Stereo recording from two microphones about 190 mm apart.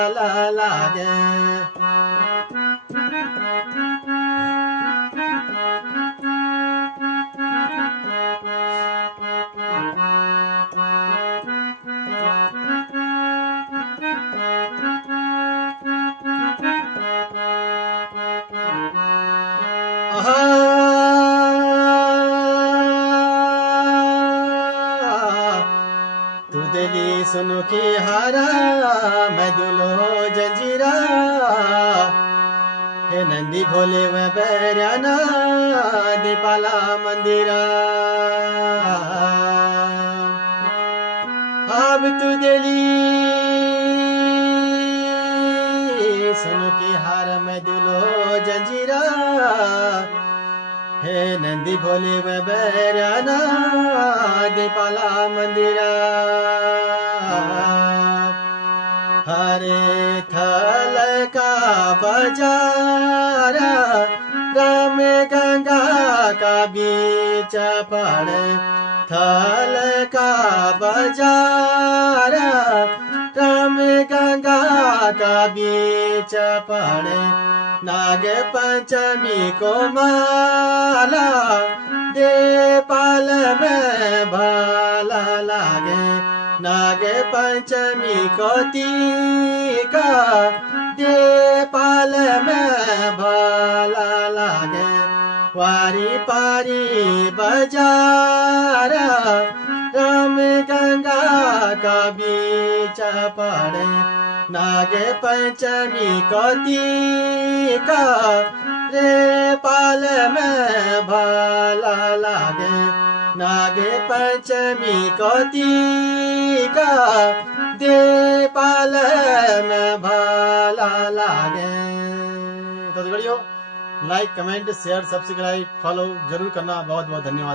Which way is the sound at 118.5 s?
5° left (ahead or behind).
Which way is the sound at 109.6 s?
Centre (ahead or behind).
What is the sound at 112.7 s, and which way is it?
Music, 55° right (ahead or behind).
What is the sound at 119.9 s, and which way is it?
Music, 5° left (ahead or behind).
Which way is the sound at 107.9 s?
Centre (ahead or behind).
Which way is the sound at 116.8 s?
Centre (ahead or behind).